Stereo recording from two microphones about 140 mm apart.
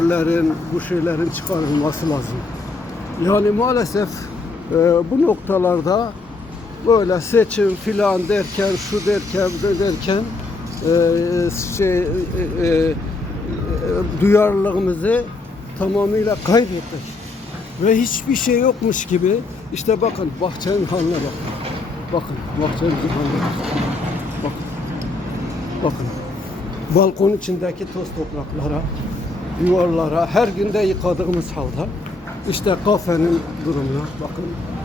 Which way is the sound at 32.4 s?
40° left (ahead or behind).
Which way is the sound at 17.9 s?
75° left (ahead or behind).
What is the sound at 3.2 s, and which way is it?
Speech, 20° left (ahead or behind).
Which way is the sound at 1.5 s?
30° left (ahead or behind).